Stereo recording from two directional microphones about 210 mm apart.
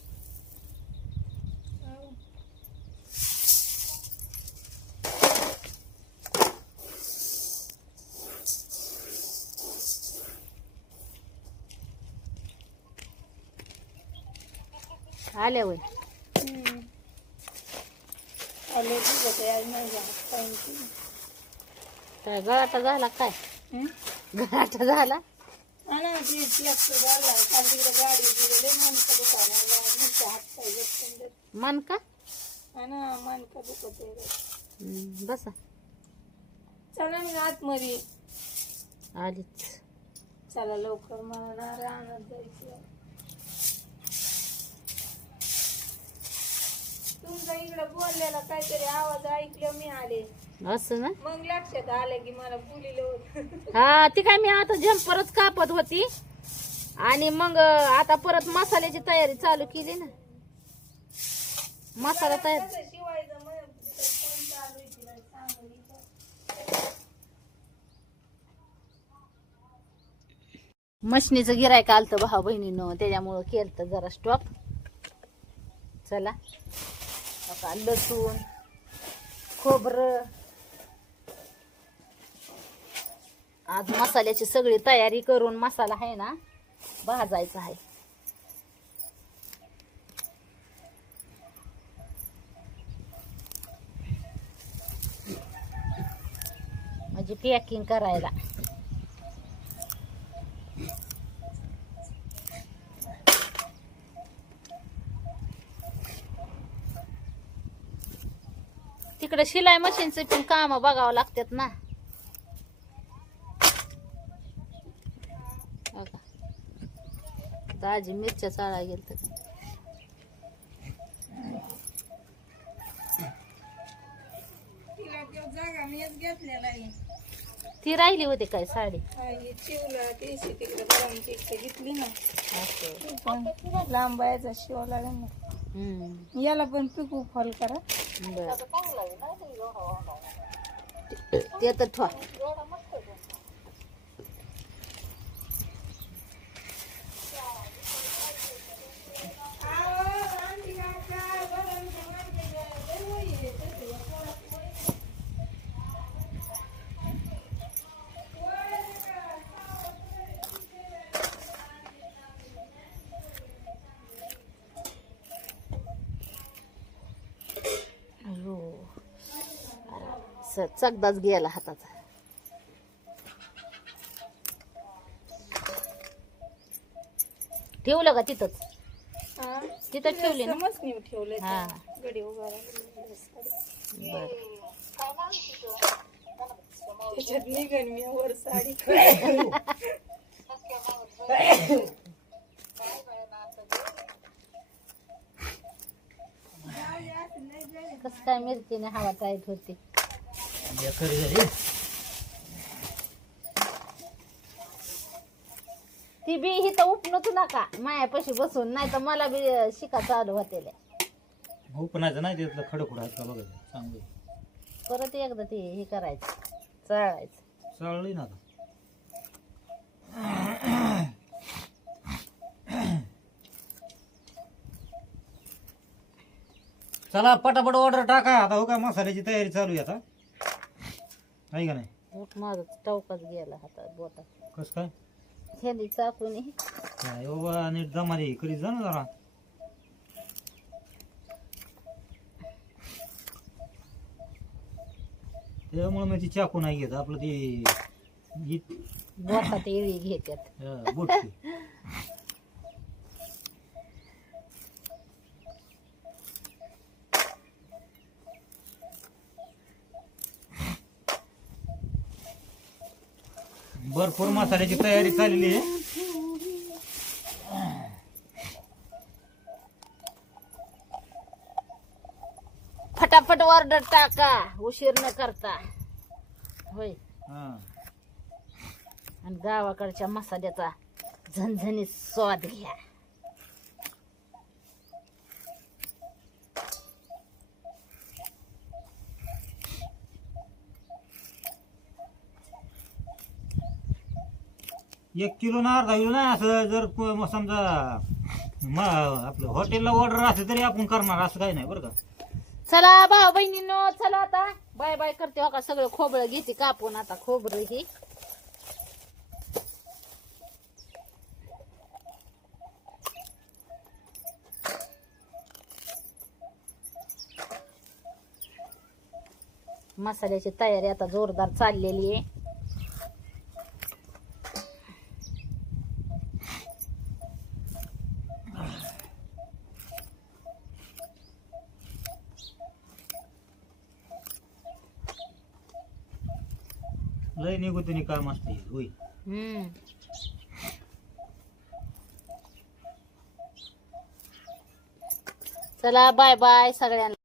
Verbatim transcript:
હાલે હોય હમ આલે દી બતે આજ ન જા पाणी काय गळाटा झाला काय हं गळाटा झाला आना ती प्लॅक्स झाला खाली गाडी गेले मन का दुकान आहे हात पाय बसते मन का आना मन का दुखते हं बसा चला मी आत मध्ये आलीच चला लवकर मला ना रानात जायचं तुमचा इकडे बोललेला काहीतरी आवाज ऐकलं मी आले असं ना मग लक्षात आलं की मला बोलिलं होतं हा ती काय मी आता जम्परच कापत होती आणि मग आता परत मसाल्याची तयारी चालू केली ना मसाला तयार शिवायचं मशनीचं गिरायक आलतं भाऊ बहिणीनं त्याच्यामुळं केलं जरा स्टॉप चला आता लसूण खोबरं आज मसाल्याची सगळी तयारी करून मसाला आहे ना भाजायचा आहे म्हणजे पॅकिंग करायला तिकडे शिलाई मशीनचे पण काम बघावं लागतात ना दाजी मिरच्या चाळा गेलत ती राहिली होती काय साडी घेतली ना लांबायचा शिवा लागेल ना याला पण पिकू फॉल करा ते तर ठेवा चकदाच गेला हाताचा ठेवलं का तिथंच तिथं ठेवली ना ठेवलं हा गडी त्याच्यात निघन मी वर साडी कसं काय मिरचीने हवा टाईट होती. ती बी हिथं उपनच नका मायापाशी बसून, नाही तर मला बी शिका चालू होते. उपनायचं नाही तिथलं खडखुड आहे का बघायचं चांगलं. परत एकदा ते हे करायचं, चळायचं. चळली ना चला पटापट ऑर्डर टाका आता. हो का मसाल्याची तयारी चालू आहे आता, आहे का नाही. माझा टवकाच गेला हातात बोटा. कस काय खेळी चाकून काय बाबा नीट जमाली करीत जा ना जरा. त्यामुळे मी ती चाकू नाही घेत आपलं ती बोटात एळी घेतात बोटकी. भरपूर मसाल्याची तयारी चाललेली आहे. फटाफट ऑर्डर टाका, उशीर न करता. होय आणि गावाकडच्या मसाल्याचा झणझणीत स्वाद घ्या. एक किलो ना अर्धा किलो नाही असं जर समजा आपलं हॉटेलला ऑर्डर असेल तरी आपण करणार, असं काही नाही बरं का. चला भाऊ बहिणींनो, चला आता बाय बाय करते. हो का सगळं खोबरं घेते कापून आता. खोबरं ही मसाल्याची तयारी आता जोरदार चाललेली आहे. लय निघून काम असते. होय हम्म चला बाय बाय सगळ्यांना.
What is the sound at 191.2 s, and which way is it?
Sneeze, 40° right (ahead or behind).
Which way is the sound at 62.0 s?
10° right (ahead or behind).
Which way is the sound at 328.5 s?
Centre (ahead or behind).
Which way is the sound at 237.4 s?
Centre (ahead or behind).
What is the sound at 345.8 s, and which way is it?
A child's voice, 20° left (ahead or behind).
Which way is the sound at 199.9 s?
15° right (ahead or behind).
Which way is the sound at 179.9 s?
5° left (ahead or behind).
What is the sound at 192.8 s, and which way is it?
Single-lens reflex camera, 50° right (ahead or behind).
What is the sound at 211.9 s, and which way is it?
Speech, centre (ahead or behind).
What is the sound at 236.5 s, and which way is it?
Cutlery, 15° right (ahead or behind).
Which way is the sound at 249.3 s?
5° right (ahead or behind).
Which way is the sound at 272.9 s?
15° left (ahead or behind).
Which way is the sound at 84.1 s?
Centre (ahead or behind).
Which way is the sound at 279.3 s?
5° left (ahead or behind).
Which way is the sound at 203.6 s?
15° right (ahead or behind).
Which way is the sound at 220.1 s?
Centre (ahead or behind).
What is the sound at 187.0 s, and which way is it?
Speech, 25° right (ahead or behind).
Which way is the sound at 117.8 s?
20° left (ahead or behind).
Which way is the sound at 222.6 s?
Centre (ahead or behind).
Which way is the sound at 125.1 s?
50° right (ahead or behind).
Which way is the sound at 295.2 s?
Centre (ahead or behind).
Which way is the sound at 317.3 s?
15° right (ahead or behind).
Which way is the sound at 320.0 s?
15° left (ahead or behind).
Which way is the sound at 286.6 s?
15° right (ahead or behind).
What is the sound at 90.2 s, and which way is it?
Scissors, 15° right (ahead or behind).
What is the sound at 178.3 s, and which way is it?
Speech, 5° right (ahead or behind).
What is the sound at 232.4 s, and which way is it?
Speech, 10° left (ahead or behind).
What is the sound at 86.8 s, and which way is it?
Snake, 10° right (ahead or behind).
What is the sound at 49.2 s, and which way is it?
A woman's voice, 5° right (ahead or behind).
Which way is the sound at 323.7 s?
10° right (ahead or behind).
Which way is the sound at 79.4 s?
10° left (ahead or behind).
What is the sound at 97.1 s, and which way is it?
A woman's voice, centre (ahead or behind).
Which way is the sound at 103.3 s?
25° right (ahead or behind).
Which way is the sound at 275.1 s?
5° left (ahead or behind).